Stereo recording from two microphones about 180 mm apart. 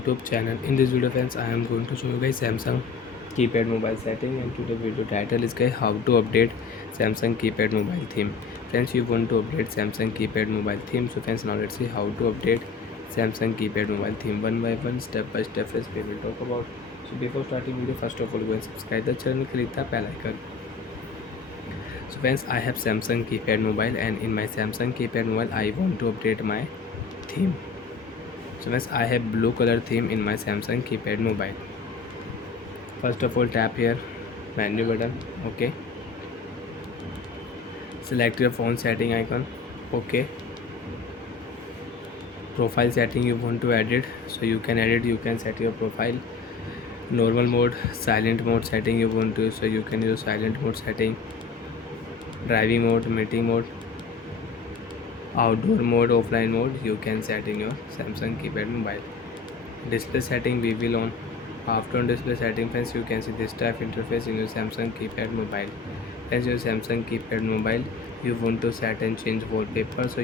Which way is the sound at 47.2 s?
55° left (ahead or behind).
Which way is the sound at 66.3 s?
55° left (ahead or behind).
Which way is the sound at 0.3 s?
50° left (ahead or behind).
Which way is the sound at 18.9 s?
55° left (ahead or behind).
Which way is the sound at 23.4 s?
55° left (ahead or behind).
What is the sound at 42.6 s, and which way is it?
Speech, 55° left (ahead or behind).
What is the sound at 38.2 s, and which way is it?
Speech, 55° left (ahead or behind).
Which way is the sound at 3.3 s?
40° left (ahead or behind).